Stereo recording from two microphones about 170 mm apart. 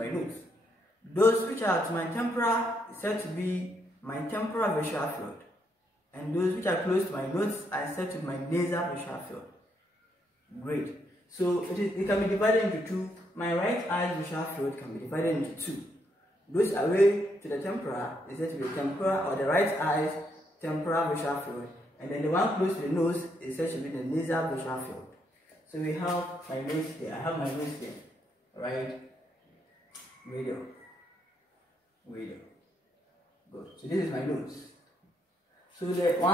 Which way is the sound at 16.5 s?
15° left (ahead or behind).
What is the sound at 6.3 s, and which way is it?
Speech, 15° left (ahead or behind).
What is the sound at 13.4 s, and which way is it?
Speech, centre (ahead or behind).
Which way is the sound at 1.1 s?
15° left (ahead or behind).